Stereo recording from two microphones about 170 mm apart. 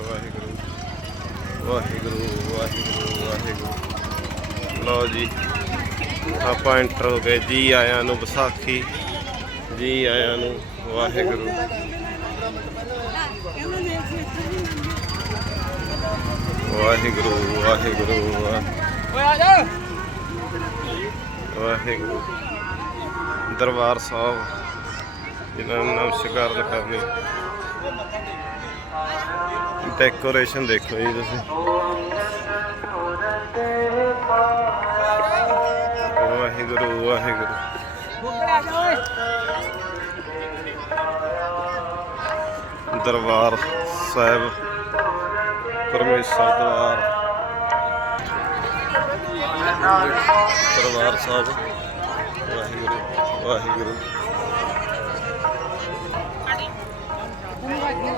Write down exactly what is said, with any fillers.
ਵਾਹਿਗੁਰੂ ਵਾਹਿਗੁਰੂ ਵਾਹਿਗੁਰੂ ਵਾਹਿਗੁਰੂ। ਲਓ ਜੀ ਆਪਾਂ ਐਂਟਰ ਹੋ ਗਏ। ਜੀ ਆਇਆਂ ਨੂੰ ਵਿਸਾਖੀ, ਜੀ ਆਇਆਂ ਨੂੰ ਵਾਹਿਗੁਰੂ। ਵਾਹਿਗੁਰੂ ਵਾਹਿਗੁਰੂ ਵਾਹਿਗੁਰੂ। ਦਰਬਾਰ ਸਾਹਿਬ ਜਿਨ੍ਹਾਂ ਨੇ ਨਮਸਕਾਰ ਕਰਨੀ। ਡੈਕੋਰੇਸ਼ਨ ਦੇਖੋ ਜੀ ਤੁਸੀਂ। ਵਾਹਿਗੁਰੂ ਵਾਹਿਗੁਰੂ। ਦਰਬਾਰ ਸਾਹਿਬ ਪਰਮੇਸ਼ਰ ਦਰਬਾਰ ਦਰਬਾਰ ਸਾਹਿਬ। ਵਾਹਿਗੁਰੂ ਵਾਹਿਗੁਰੂ।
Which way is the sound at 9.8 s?
5° right (ahead or behind).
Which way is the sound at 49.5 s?
Centre (ahead or behind).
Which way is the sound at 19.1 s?
40° left (ahead or behind).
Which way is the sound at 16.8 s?
5° left (ahead or behind).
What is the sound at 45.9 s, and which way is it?
Music, 10° left (ahead or behind).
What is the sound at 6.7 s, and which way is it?
Speech, 5° left (ahead or behind).